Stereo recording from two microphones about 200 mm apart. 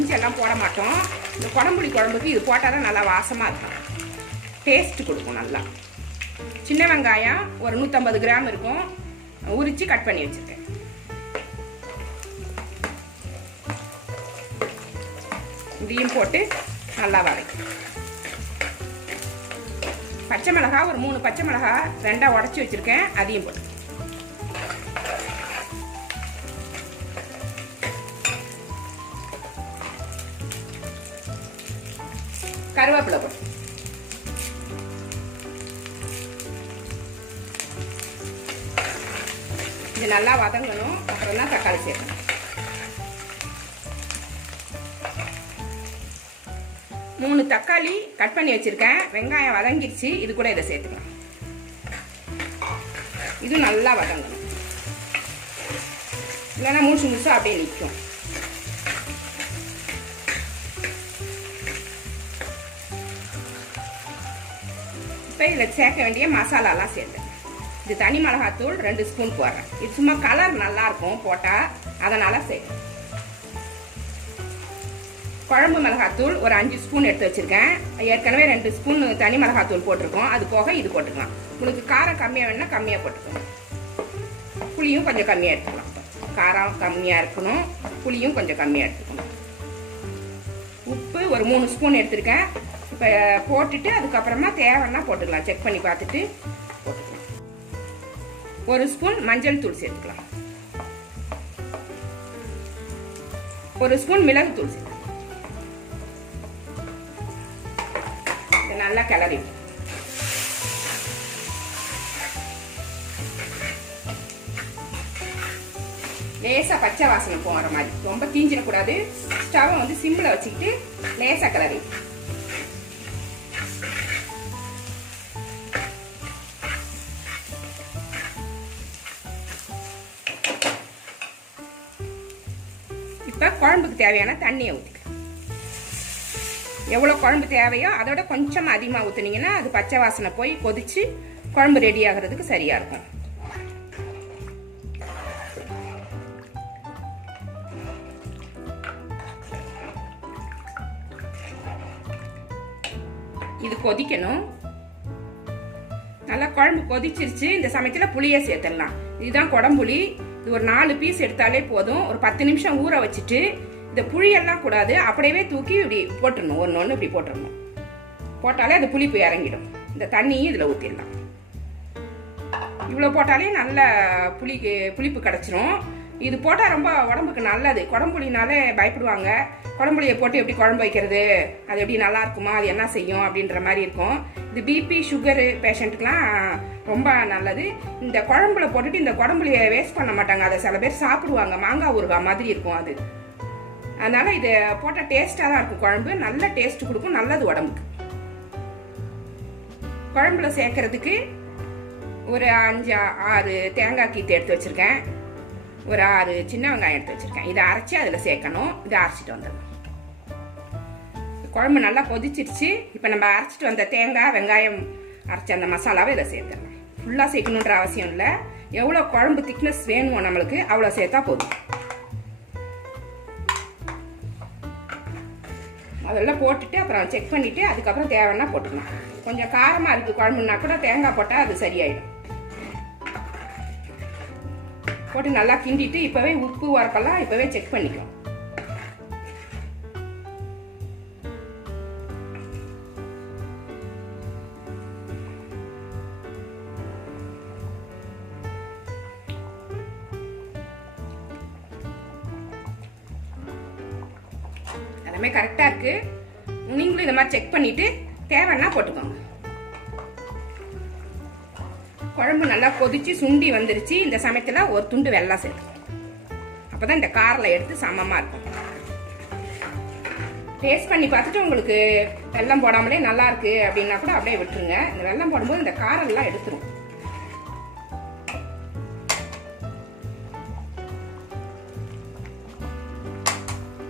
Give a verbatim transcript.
இஞ்சி எல்லாம் போட மாட்டோம். இந்த குடம்புளி குழம்புக்கு இது போட்டால் தான் நல்லா வாசமாக இருக்கும், டேஸ்ட்டு கொடுக்கும் நல்லா. சின்ன வெங்காயம் ஒரு நூற்றம்பது கிராம் இருக்கும், உரித்து கட் பண்ணி வச்சுருக்கேன். இதையும் போட்டு நல்லா வதக்கும். பச்சை மிளகாய் ஒரு மூணு பச்சை மிளகாய் ரெண்டாக உடச்சி வச்சுருக்கேன், அதையும் போட்டு கருவேப்பிலை போட்டு இது நல்லா வதங்கணும். அப்புறம் தான் தக்காளி சேர்க்கணும். மூணு தக்காளி கட் பண்ணி வச்சிருக்கேன். வெங்காயம் வதங்கிடுச்சு, இது கூட இதை சேர்த்துக்கலாம். இது நல்லா வதங்கணும், இல்லைன்னா மூச்சு மூச்சு அப்படியே நிற்கும். இப்போ இதில் சேர்க்க வேண்டிய மசாலாலாம் சேர்த்தேன். இது தனி மிளகாத்தூள் ரெண்டு ஸ்பூன் போடுறேன். இது சும்மா கலர் நல்லா இருக்கும் போட்டால், அதனால சேர்க்கணும். குழம்பு மிளகாத்தூள் ஒரு அஞ்சு ஸ்பூன் எடுத்து வச்சிருக்கேன். ஏற்கனவே ரெண்டு ஸ்பூன் தனி மிளகாத்தூள் போட்டிருக்கோம், அது போக இது போட்டுக்கலாம். உங்களுக்கு காரம் கம்மியாக வேணும்னா கம்மியாக போட்டுக்கணும். புளியும் கொஞ்சம் கம்மியாக எடுத்துக்கலாம். காரம் கம்மியாக இருக்கணும், புளியும் கொஞ்சம் கம்மியாக எடுத்துக்கணும். உப்பு ஒரு மூணு ஸ்பூன் எடுத்துருக்கேன். இப்போ போட்டுட்டு அதுக்கப்புறமா தேவைன்னா போட்டுக்கலாம், செக் பண்ணி பார்த்துட்டு போட்டுக்கலாம். ஒரு ஸ்பூன் மஞ்சள் தூள் சேர்த்துக்கலாம். ஒரு ஸ்பூன் மிளகு தூள் சேர்த்துக்கலாம். நல்லா கிளறி லேசா பச்சை வாசனை போகிற மாதிரி, ரொம்ப தீஞ்சிடக்கூடாது. ஸ்டவ் வந்து சிம்மில் வச்சுக்கிட்டு லேசா கிளறி இப்போ குழம்புக்கு தேவையான தண்ணியை ஊற்றிக்கலாம். எவ்வளோ குழம்பு தேவையோ அதோட கொஞ்சம் அதிகமாக ஊற்றுனீங்கன்னா அது பச்சை வாசனை போய் கொதிச்சு குழம்பு ரெடி ஆகிறதுக்கு சரியாக இருக்கும். இது கொதிக்கணும். நல்லா குழம்பு கொதிச்சிருச்சு. இந்த சமயத்தில் புளியை சேர்த்துடலாம். இதுதான் குடம்புளி. இது ஒரு நாலு பீஸ் எடுத்தாலே போதும். ஒரு பத்து நிமிஷம் ஊற வச்சுட்டு, இந்த புளியெல்லாம் கூடாது, அப்படியே தூக்கி இப்படி போட்டுடணும். ஒன்று ஒன்று இப்படி போட்டுடணும். போட்டாலே அது புளிப்பு இறங்கிடும். இந்த தண்ணியும் இதில் ஊற்றிடலாம். இவ்வளோ போட்டாலே நல்ல புளி புளிப்பு கிடச்சிரும். இது போட்டால் ரொம்ப உடம்புக்கு நல்லது. குடம்புளினாலே பயப்படுவாங்க. குடம்புளியை போட்டு எப்படி குழம்பு வைக்கிறது, அது எப்படி நல்லா இருக்குமா, அது என்ன செய்யும் அப்படின்ற மாதிரி இருக்கும். இது பிபி சுகரு பேஷண்ட்டுக்கெலாம் ரொம்ப நல்லது. இந்த குழம்புல போட்டுட்டு இந்த குடம்புளியை வேஸ்ட் பண்ண மாட்டாங்க. அதை சில பேர் சாப்பிடுவாங்க. மாங்காய் ஊறுகாய் மாதிரி இருக்கும் அது. அதனால் இது போட்டால் டேஸ்ட்டாக தான் இருக்கும். குழம்பு நல்ல டேஸ்ட் கொடுக்கும், நல்லது உடம்புக்கு. குழம்புல சேர்க்கறதுக்கு ஒரு அஞ்சு ஆறு தேங்காய் கீத்து எடுத்து வச்சுருக்கேன். ஒரு ஆறு சின்ன வெங்காயம் எடுத்து வச்சுருக்கேன். இதை அரைச்சி அதில் சேர்க்கணும். இதை அரைச்சிட்டு வந்துடணும். குழம்பு நல்லா கொதிச்சிருச்சு. இப்போ நம்ம அரைச்சிட்டு வந்த தேங்காய் வெங்காயம் அரைச்சி அந்த மசாலாவை இதை சேர்த்துடலாம். ஃபுல்லாக சேர்க்கணுன்ற அவசியம் இல்லை. எவ்வளோ குழம்பு திக்னஸ் வேணுமோ நம்மளுக்கு அவ்வளோ சேர்த்தா போதும். அதெல்லாம் போட்டுட்டு அப்புறம் செக் பண்ணிவிட்டு அதுக்கப்புறம் தேவைன்னா போட்டுக்கலாம். கொஞ்சம் காரமாக இருக்குது குழம்புன்னா கூட தேங்காய் போட்டால் அது சரியாயிடும். போட்டு நல்லா கிண்டிட்டு இப்போவே உப்பு உரப்பெல்லாம் இப்போவே செக் பண்ணிக்கலாம். எல்லாமே கரெக்டாக இருக்குது. நீங்களும் இந்த மாதிரி செக் பண்ணிவிட்டு தேவைன்னா போட்டுக்கோங்க. குழம்பு நல்லா கொதிச்சு சுண்டி வந்துருச்சு. இந்த சமயத்தில் ஒரு துண்டு வெல்லம் சேர்த்து, அப்போதான் இந்த காரில் எடுத்து சமமாக இருக்கும். டேஸ்ட் பண்ணி பார்த்துட்டு உங்களுக்கு வெல்லம் போடாமலே நல்லா இருக்கு அப்படின்னா கூட அப்படியே விட்டுருங்க. இந்த வெல்லம் போடும்போது இந்த காரெல்லாம் எடுத்துரும்.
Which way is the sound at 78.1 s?
60° right (ahead or behind).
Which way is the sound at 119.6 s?
50° right (ahead or behind).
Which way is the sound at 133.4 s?
60° right (ahead or behind).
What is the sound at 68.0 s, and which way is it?
Speech, 60° right (ahead or behind).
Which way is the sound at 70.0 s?
55° right (ahead or behind).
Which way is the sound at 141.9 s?
55° right (ahead or behind).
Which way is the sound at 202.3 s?
60° right (ahead or behind).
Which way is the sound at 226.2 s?
55° right (ahead or behind).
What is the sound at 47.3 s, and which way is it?
Speech, 60° right (ahead or behind).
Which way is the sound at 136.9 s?
55° right (ahead or behind).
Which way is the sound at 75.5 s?
60° right (ahead or behind).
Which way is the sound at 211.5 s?
55° right (ahead or behind).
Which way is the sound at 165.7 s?
55° right (ahead or behind).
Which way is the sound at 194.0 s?
60° right (ahead or behind).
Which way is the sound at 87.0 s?
55° right (ahead or behind).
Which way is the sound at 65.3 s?
55° right (ahead or behind).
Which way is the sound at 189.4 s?
60° right (ahead or behind).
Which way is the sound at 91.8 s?
55° right (ahead or behind).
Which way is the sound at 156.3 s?
60° right (ahead or behind).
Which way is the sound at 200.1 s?
60° right (ahead or behind).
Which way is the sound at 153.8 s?
60° right (ahead or behind).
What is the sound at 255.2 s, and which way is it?
Music, 60° right (ahead or behind).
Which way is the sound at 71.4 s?
55° right (ahead or behind).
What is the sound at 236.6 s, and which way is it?
A woman's voice, 50° right (ahead or behind).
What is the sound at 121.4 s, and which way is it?
Speech, 55° right (ahead or behind).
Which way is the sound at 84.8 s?
55° right (ahead or behind).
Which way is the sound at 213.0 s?
60° right (ahead or behind).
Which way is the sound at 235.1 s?
55° right (ahead or behind).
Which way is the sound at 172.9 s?
60° right (ahead or behind).